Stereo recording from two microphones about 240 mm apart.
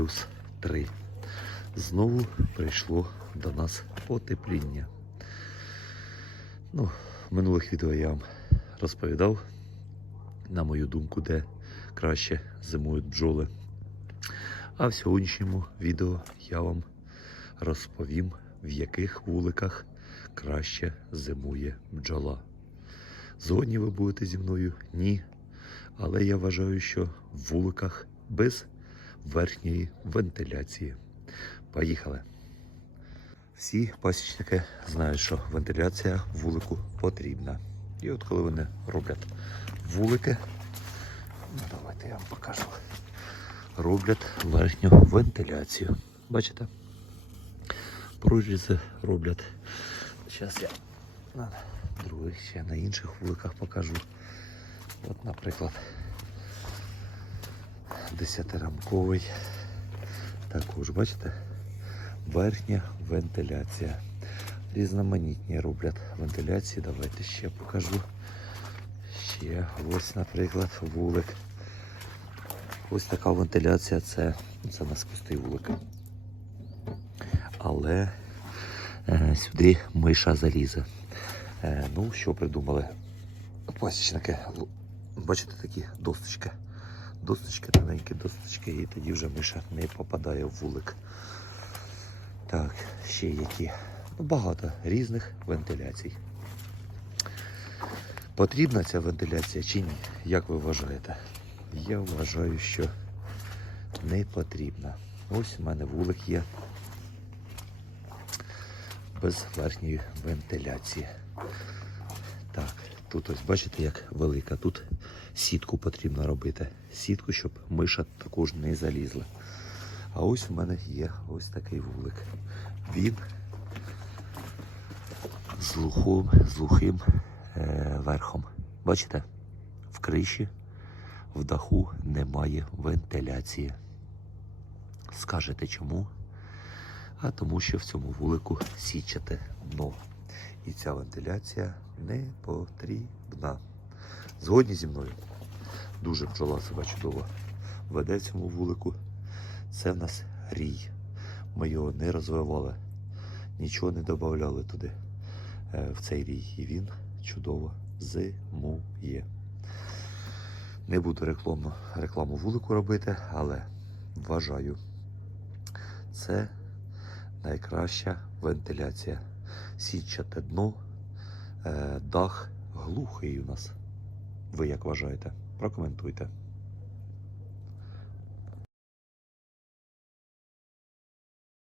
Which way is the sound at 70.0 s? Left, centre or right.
Centre.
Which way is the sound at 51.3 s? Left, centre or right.
Centre.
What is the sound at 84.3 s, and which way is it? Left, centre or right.
Speech, centre.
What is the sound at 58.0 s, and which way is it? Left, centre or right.
Speech, centre.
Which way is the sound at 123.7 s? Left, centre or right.
Centre.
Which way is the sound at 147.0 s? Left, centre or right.
Centre.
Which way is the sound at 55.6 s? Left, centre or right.
Centre.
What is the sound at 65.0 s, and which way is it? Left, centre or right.
Speech, centre.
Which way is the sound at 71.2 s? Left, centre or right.
Centre.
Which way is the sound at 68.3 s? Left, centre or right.
Centre.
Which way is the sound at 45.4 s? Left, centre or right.
Centre.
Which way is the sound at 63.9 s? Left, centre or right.
Centre.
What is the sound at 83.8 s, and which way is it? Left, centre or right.
Speech, centre.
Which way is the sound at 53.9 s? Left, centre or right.
Centre.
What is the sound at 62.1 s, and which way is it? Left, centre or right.
Speech, centre.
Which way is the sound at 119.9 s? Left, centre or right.
Centre.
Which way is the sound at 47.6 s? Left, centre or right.
Centre.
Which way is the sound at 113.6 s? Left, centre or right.
Left.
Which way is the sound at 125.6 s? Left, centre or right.
Centre.